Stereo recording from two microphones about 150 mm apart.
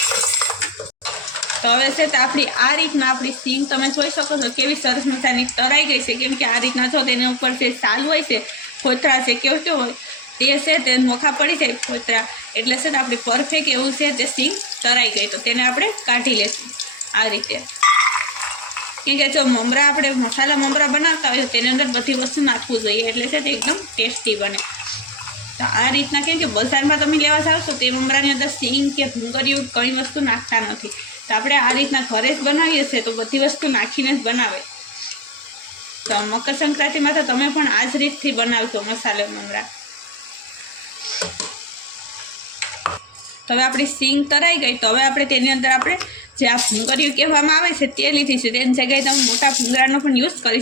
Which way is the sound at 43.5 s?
90° left.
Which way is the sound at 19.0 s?
90° left.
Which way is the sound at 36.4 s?
90° left.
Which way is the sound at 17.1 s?
90° left.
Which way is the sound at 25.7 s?
90° left.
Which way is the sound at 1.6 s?
90° left.